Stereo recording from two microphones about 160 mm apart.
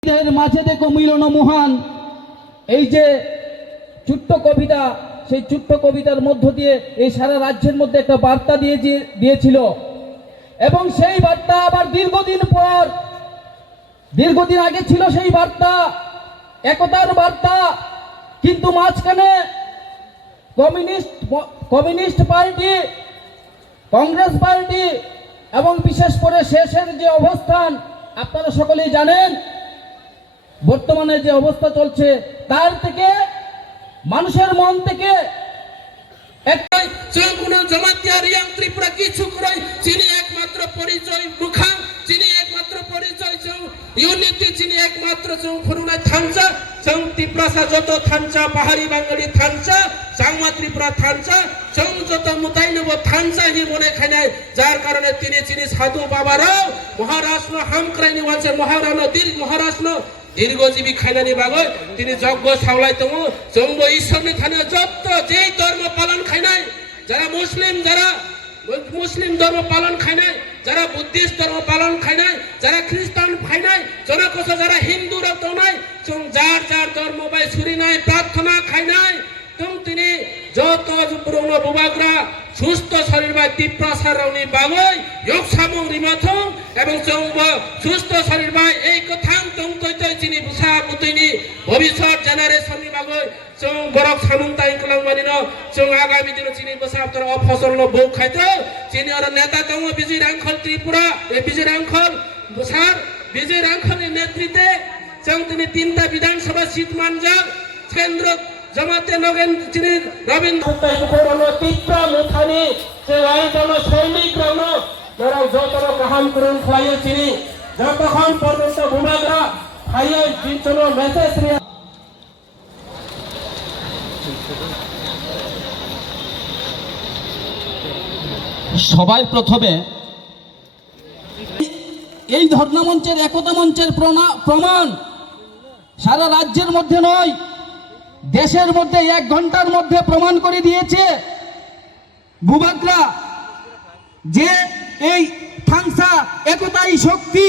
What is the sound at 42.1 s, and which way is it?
Music, 35° right (ahead or behind).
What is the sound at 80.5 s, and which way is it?
A man's voice, 70° right (ahead or behind).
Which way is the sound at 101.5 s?
75° right (ahead or behind).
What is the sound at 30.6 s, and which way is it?
A man's voice, 30° left (ahead or behind).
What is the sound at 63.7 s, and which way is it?
A man's voice, 75° right (ahead or behind).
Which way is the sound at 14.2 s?
25° left (ahead or behind).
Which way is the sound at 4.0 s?
35° left (ahead or behind).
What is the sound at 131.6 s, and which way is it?
A man's voice, 45° right (ahead or behind).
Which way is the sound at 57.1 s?
60° right (ahead or behind).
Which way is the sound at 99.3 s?
75° right (ahead or behind).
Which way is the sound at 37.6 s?
40° right (ahead or behind).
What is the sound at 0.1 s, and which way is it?
Speech, 35° left (ahead or behind).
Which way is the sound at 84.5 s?
75° right (ahead or behind).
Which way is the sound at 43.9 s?
30° right (ahead or behind).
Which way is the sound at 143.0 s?
55° right (ahead or behind).